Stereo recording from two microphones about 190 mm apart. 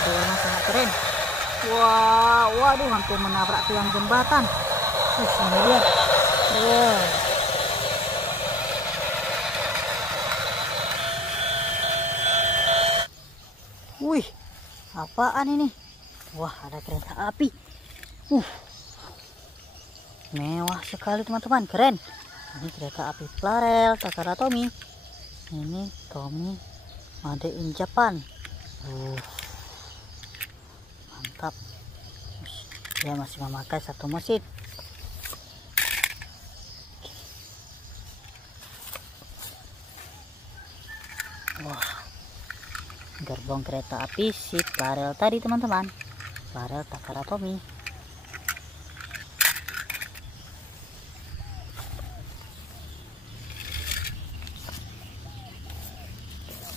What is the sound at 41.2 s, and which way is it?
Mechanisms, centre (ahead or behind).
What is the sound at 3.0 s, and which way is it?
Speech, 15° right (ahead or behind).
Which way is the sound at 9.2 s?
Centre (ahead or behind).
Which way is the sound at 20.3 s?
Centre (ahead or behind).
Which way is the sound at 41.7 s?
10° right (ahead or behind).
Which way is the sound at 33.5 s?
Centre (ahead or behind).